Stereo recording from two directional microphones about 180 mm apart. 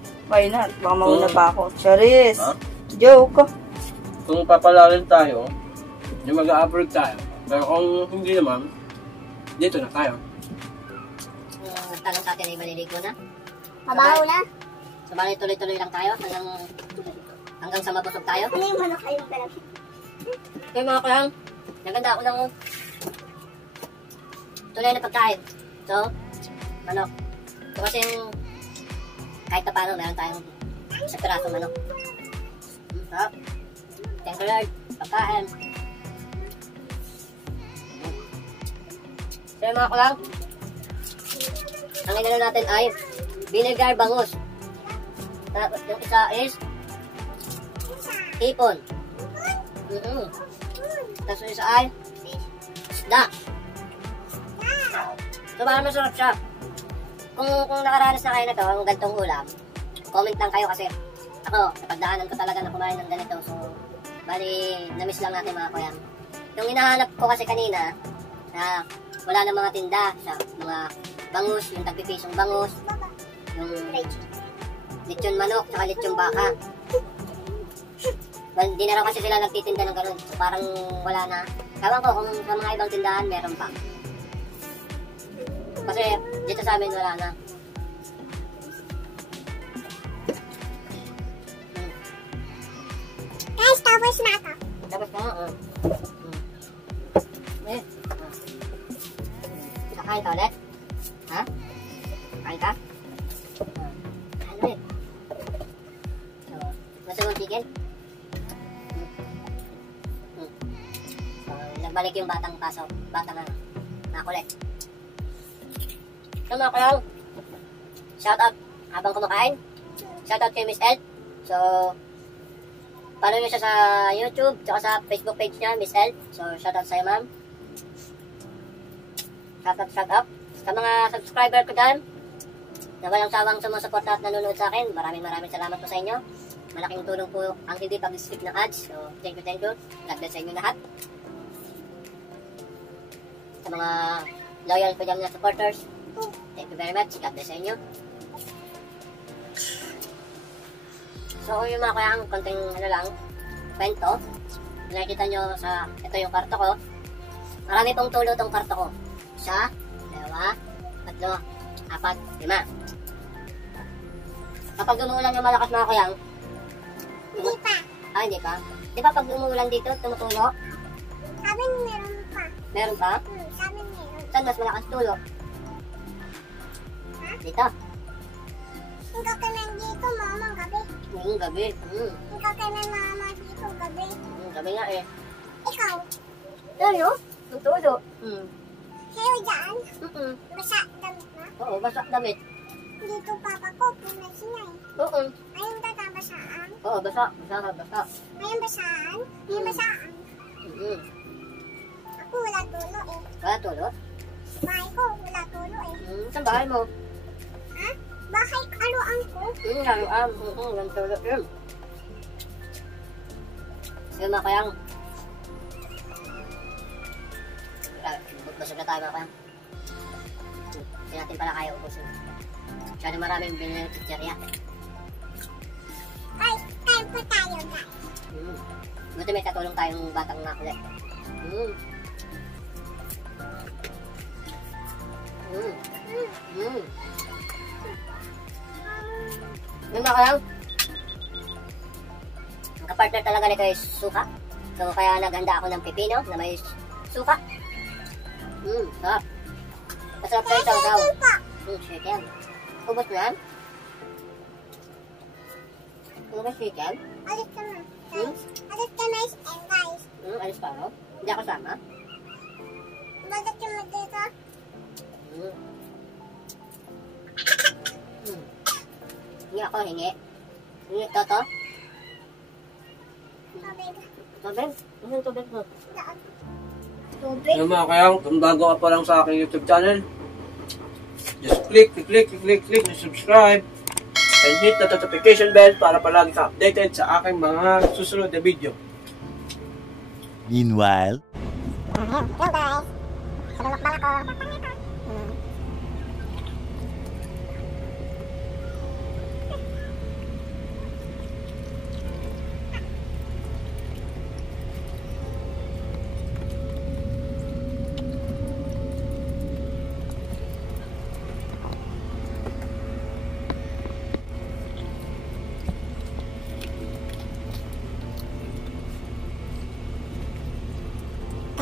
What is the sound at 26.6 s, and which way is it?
Music, centre (ahead or behind).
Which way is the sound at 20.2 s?
Centre (ahead or behind).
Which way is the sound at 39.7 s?
Centre (ahead or behind).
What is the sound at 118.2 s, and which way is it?
Speech, centre (ahead or behind).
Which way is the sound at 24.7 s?
Centre (ahead or behind).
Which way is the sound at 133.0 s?
Centre (ahead or behind).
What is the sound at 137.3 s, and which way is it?
Speech, centre (ahead or behind).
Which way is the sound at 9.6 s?
Centre (ahead or behind).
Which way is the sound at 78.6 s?
Centre (ahead or behind).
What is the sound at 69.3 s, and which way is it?
A woman's voice, centre (ahead or behind).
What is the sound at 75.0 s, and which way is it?
A woman's voice, centre (ahead or behind).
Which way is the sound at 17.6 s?
Centre (ahead or behind).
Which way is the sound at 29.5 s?
Centre (ahead or behind).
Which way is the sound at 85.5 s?
Centre (ahead or behind).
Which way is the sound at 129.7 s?
Centre (ahead or behind).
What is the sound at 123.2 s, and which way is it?
Speech, centre (ahead or behind).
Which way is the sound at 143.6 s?
5° left (ahead or behind).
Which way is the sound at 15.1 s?
Centre (ahead or behind).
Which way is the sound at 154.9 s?
Centre (ahead or behind).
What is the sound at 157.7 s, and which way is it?
A woman's voice, centre (ahead or behind).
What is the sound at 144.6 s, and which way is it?
A woman's voice, 5° left (ahead or behind).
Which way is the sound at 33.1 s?
Centre (ahead or behind).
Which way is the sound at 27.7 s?
Centre (ahead or behind).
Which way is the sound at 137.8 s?
Centre (ahead or behind).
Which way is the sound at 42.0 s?
Centre (ahead or behind).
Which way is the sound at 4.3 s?
Centre (ahead or behind).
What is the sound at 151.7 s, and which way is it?
A woman's voice, centre (ahead or behind).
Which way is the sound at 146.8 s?
Centre (ahead or behind).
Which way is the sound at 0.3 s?
5° right (ahead or behind).